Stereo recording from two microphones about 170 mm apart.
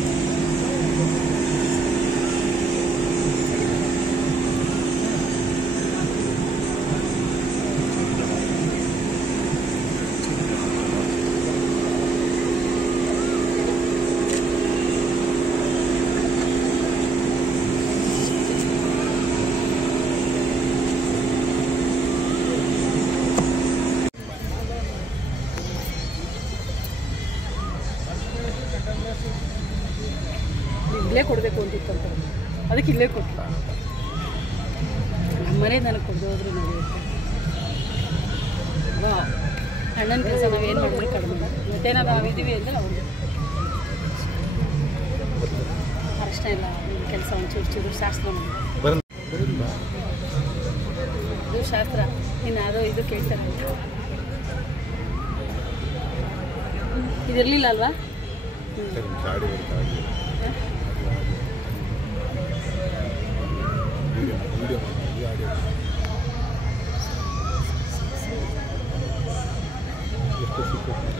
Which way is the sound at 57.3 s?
35° left (ahead or behind).